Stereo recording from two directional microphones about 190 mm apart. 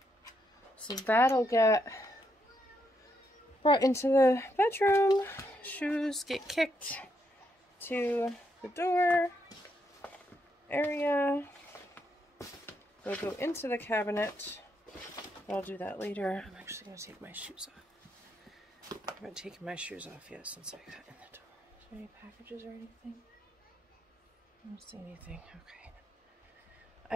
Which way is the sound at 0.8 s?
15° left (ahead or behind).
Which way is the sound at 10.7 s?
10° left (ahead or behind).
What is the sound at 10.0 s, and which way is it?
Walk, 5° left (ahead or behind).